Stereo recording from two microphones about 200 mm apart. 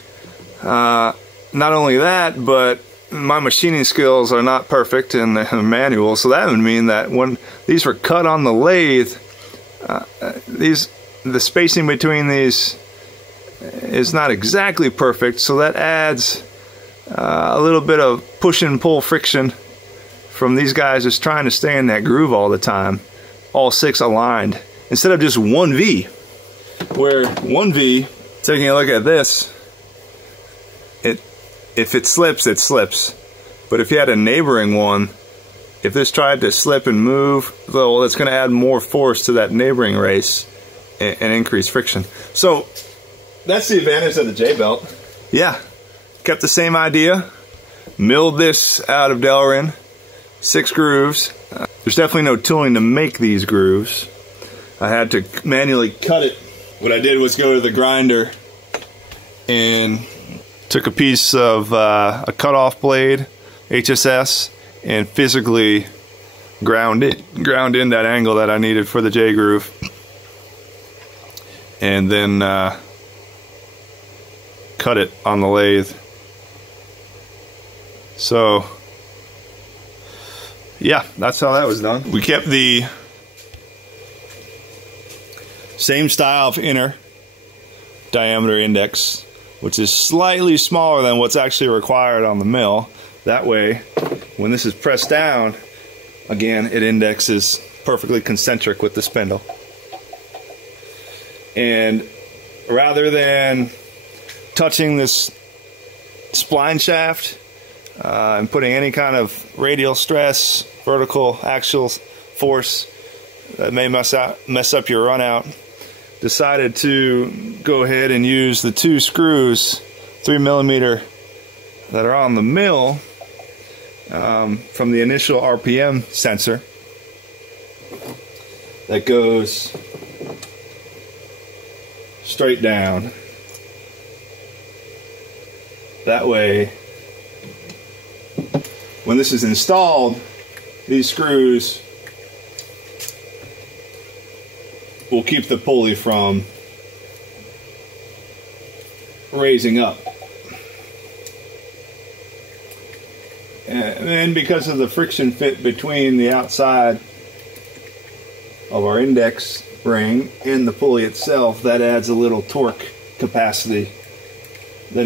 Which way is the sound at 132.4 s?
45° right (ahead or behind).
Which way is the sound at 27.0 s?
25° left (ahead or behind).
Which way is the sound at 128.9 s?
35° right (ahead or behind).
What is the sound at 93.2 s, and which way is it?
Speech, 50° right (ahead or behind).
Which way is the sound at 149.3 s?
45° right (ahead or behind).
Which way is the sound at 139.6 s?
30° right (ahead or behind).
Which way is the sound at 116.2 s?
50° right (ahead or behind).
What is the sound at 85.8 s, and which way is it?
Speech, 50° right (ahead or behind).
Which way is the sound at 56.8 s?
40° left (ahead or behind).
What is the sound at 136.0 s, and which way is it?
Speech, 45° right (ahead or behind).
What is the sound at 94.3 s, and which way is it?
Speech, 55° right (ahead or behind).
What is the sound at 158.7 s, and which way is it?
Speech, 30° right (ahead or behind).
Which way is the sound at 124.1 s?
55° right (ahead or behind).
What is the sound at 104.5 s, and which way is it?
Speech, 40° right (ahead or behind).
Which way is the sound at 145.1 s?
45° right (ahead or behind).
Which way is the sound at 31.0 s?
15° left (ahead or behind).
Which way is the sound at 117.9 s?
50° right (ahead or behind).